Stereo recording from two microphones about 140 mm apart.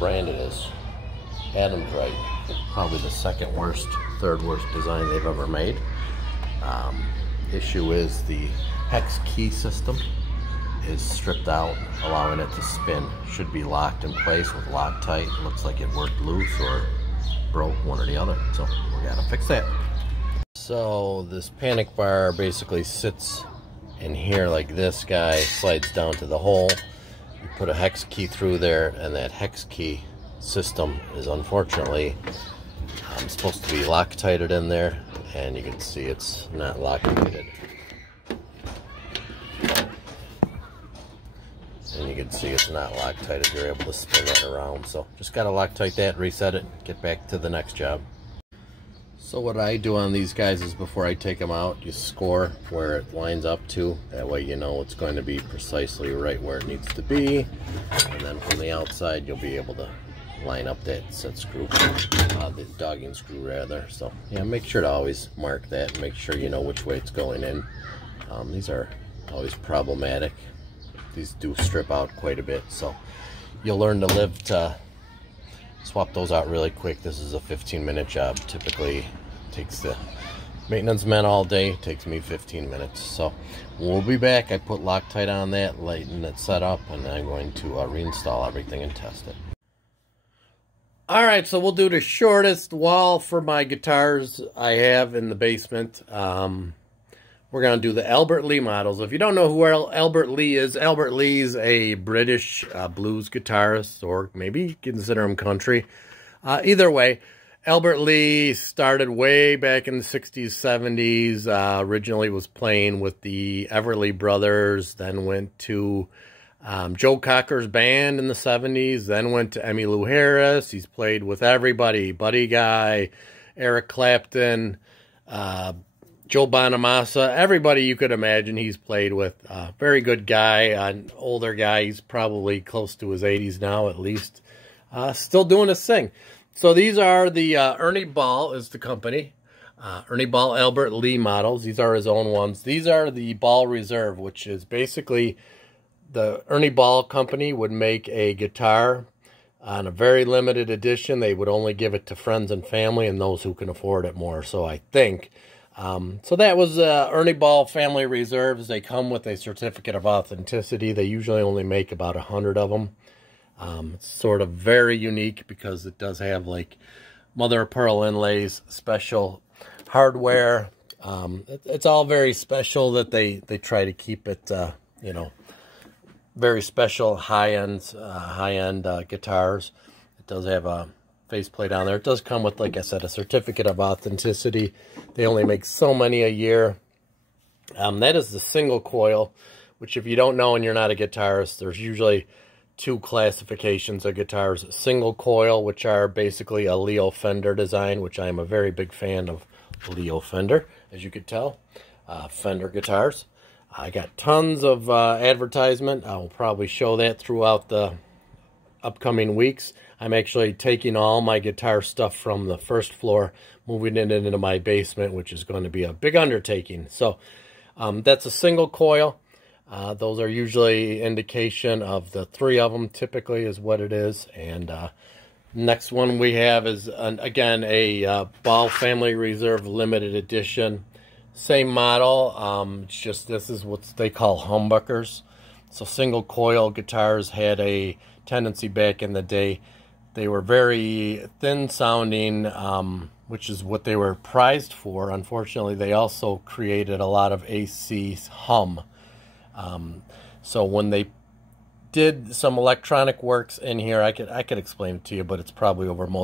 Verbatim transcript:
brand it is. Adams Rite. Probably the second worst, third worst design they've ever made. Um, issue is the hex key system is stripped out, allowing it to spin. Should be locked in place with Loctite. Looks like it worked loose or broke, one or the other. So we gotta fix that. So this panic bar basically sits in here like this guy, slides down to the hole. You put a hex key through there, and that hex key system is unfortunately um, supposed to be Loctited in there, and you can see it's not Loctited. And you can see it's not Loctited. You're able to spin that around. So just got to Loctite that, reset it, get back to the next job. So what I do on these guys is before I take them out, you score where it lines up to. That way you know it's going to be precisely right where it needs to be. And then from the outside you'll be able to line up that set screw, uh, the dogging screw rather. So yeah, make sure to always mark that and make sure you know which way it's going in. Um, these are always problematic. These do strip out quite a bit, so you'll learn to live to swap those out really quick. This is a fifteen minute job. Typically takes the maintenance men all day, takes me fifteen minutes. So we'll be back. I put Loctite on that, lighten it set up, and I'm going to uh, reinstall everything and test it. Alright, so we'll do the shortest wall for my guitars I have in the basement. Um, we're going to do the Albert Lee models. If you don't know who Albert Lee is, Albert Lee's a British uh, blues guitarist, or maybe consider him country. Uh, either way, Albert Lee started way back in the sixties, seventies. Uh, originally was playing with the Everly Brothers, then went to um, Joe Cocker's band in the seventies, then went to Emmylou Harris. He's played with everybody, Buddy Guy, Eric Clapton, uh, Joe Bonamassa, everybody you could imagine he's played with. Uh, very good guy, an older guy. He's probably close to his eighties now at least. Uh, still doing his thing. So these are the uh, Ernie Ball is the company. Uh, Ernie Ball Albert Lee models. These are his own ones. These are the Ball Reserve, which is basically the Ernie Ball company would make a guitar on a very limited edition. They would only give it to friends and family and those who can afford it more, so I think. Um, so that was uh, Ernie Ball Family Reserves. They come with a certificate of authenticity. They usually only make about a hundred of them. Um, it's sort of very unique because it does have like mother of pearl inlays, special hardware. Um, it, it's all very special that they, they try to keep it, uh, you know, very special high-end uh, high-end uh, guitars. It does have a faceplate on there. It does come with, like I said, a certificate of authenticity. They only make so many a year. Um, that is the single coil, which if you don't know and you're not a guitarist, there's usually two classifications of guitars. Single coil, which are basically a Leo Fender design, which I am a very big fan of Leo Fender, as you could tell. Uh, Fender guitars. I got tons of uh, advertisement. I will probably show that throughout the upcoming weeks. I'm actually taking all my guitar stuff from the first floor, moving it into my basement, which is going to be a big undertaking. So um, that's a single coil. Uh, those are usually indication of the three of them, typically is what it is. And uh, next one we have is, an, again, a uh, Ball Family Reserve limited edition. Same model, um, it's just this is what they call humbuckers. So single coil guitars had a tendency back in the day. They were very thin sounding, um, which is what they were prized for. Unfortunately, they also created a lot of A C hum. Um, so when they did some electronic works in here, I could I could explain it to you, but it's probably over most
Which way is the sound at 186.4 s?
10° left (ahead or behind).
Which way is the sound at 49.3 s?
5° left (ahead or behind).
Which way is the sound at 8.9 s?
15° left (ahead or behind).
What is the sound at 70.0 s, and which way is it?
Speech, 10° left (ahead or behind).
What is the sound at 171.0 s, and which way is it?
Speech, 35° left (ahead or behind).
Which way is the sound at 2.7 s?
20° left (ahead or behind).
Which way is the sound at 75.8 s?
Centre (ahead or behind).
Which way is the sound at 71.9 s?
10° left (ahead or behind).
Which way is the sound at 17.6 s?
10° left (ahead or behind).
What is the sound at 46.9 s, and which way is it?
Speech, 15° right (ahead or behind).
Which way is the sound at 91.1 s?
15° left (ahead or behind).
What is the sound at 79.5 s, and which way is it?
Speech, centre (ahead or behind).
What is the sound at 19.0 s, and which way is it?
Speech, 10° left (ahead or behind).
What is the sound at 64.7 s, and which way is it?
Speech, 5° left (ahead or behind).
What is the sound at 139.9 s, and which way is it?
Speech, centre (ahead or behind).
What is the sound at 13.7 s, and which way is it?
Speech, 5° left (ahead or behind).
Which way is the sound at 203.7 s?
15° left (ahead or behind).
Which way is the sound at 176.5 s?
Centre (ahead or behind).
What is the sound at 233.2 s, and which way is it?
Speech, 10° left (ahead or behind).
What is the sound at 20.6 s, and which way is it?
Speech, centre (ahead or behind).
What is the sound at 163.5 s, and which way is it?
Speech, 10° left (ahead or behind).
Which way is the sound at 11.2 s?
20° left (ahead or behind).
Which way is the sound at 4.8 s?
10° left (ahead or behind).